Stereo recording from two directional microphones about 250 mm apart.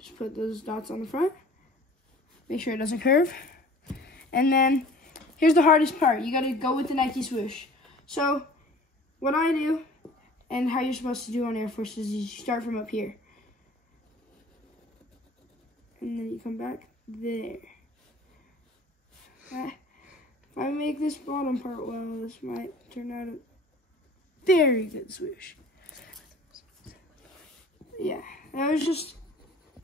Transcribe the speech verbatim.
Just put those dots on the front. Make sure it doesn't curve. And then here's the hardest part. You gotta go with the Nike swoosh. So what I do and how you're supposed to do on Air Forces is you start from up here. And then you come back there. If I make this bottom part well, this might turn out a very good swoosh. Yeah, that was just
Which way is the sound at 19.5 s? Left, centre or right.
Left.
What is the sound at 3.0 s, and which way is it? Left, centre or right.
Speech, left.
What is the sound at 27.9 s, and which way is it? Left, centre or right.
A woman's voice, left.